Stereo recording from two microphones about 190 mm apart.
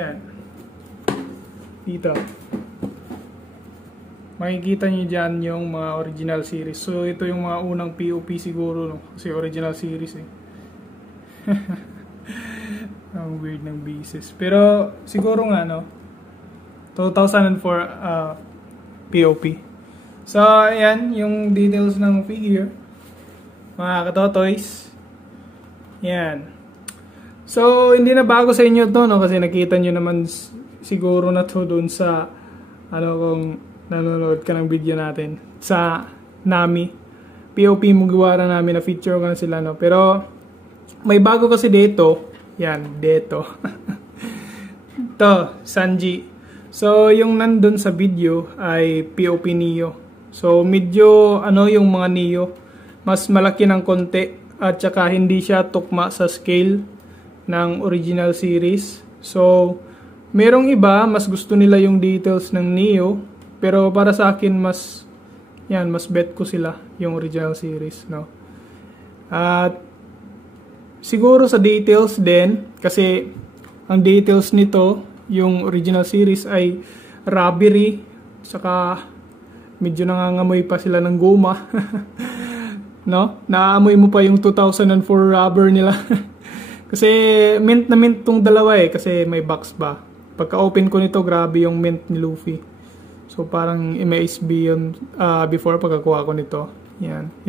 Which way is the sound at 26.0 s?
Centre (ahead or behind).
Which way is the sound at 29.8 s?
15° left (ahead or behind).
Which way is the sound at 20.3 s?
Centre (ahead or behind).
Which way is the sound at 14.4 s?
10° left (ahead or behind).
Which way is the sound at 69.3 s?
15° right (ahead or behind).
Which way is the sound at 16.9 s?
20° left (ahead or behind).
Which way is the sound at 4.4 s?
5° left (ahead or behind).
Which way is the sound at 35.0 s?
Centre (ahead or behind).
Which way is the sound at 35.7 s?
10° right (ahead or behind).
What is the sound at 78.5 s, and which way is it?
Speech, 10° right (ahead or behind).